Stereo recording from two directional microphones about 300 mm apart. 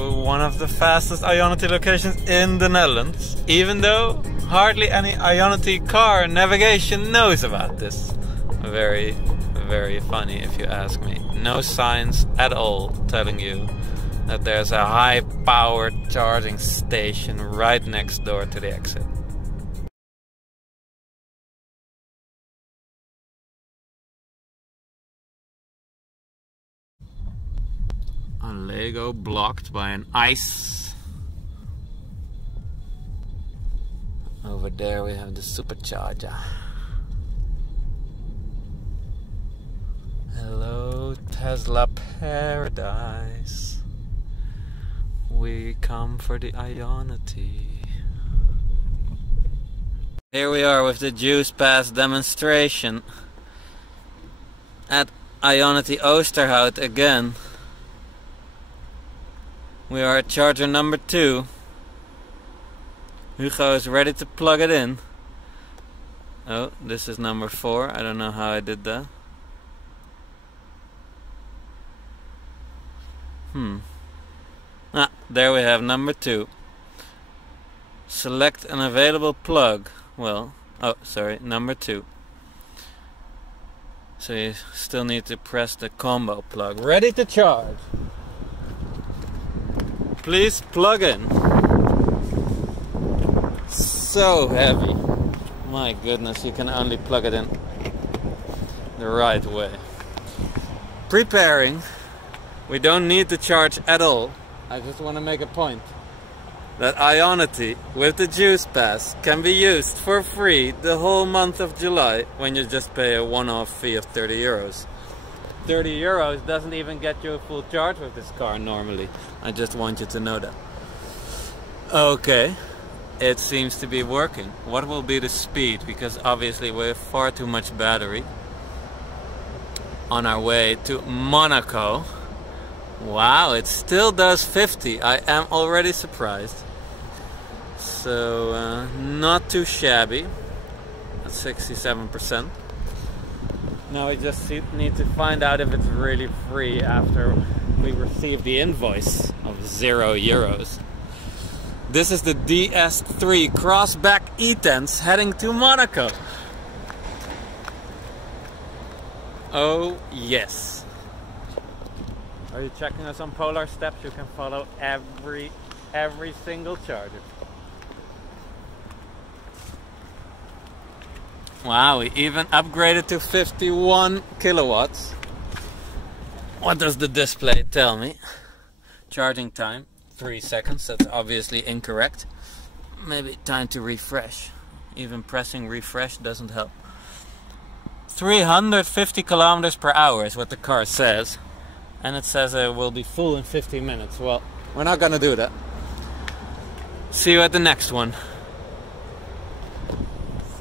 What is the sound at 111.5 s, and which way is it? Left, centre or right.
Speech, centre.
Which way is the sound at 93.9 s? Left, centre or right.
Centre.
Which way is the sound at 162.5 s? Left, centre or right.
Centre.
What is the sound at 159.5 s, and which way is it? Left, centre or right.
Speech, centre.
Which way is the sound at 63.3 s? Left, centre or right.
Centre.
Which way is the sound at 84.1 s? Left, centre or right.
Centre.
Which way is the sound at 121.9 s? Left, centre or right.
Centre.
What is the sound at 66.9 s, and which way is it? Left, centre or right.
Speech, centre.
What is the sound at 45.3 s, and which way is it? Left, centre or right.
Speech, centre.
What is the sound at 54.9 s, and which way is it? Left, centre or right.
Speech, centre.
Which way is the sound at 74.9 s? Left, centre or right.
Centre.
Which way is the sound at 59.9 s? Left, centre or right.
Centre.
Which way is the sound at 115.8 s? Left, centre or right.
Centre.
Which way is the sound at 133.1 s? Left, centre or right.
Centre.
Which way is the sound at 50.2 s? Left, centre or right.
Centre.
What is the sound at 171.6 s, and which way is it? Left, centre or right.
Speech, centre.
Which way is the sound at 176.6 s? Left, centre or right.
Centre.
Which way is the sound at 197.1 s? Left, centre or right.
Centre.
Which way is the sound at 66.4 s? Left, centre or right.
Centre.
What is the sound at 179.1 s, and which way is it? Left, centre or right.
Speech, centre.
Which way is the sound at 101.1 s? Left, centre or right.
Centre.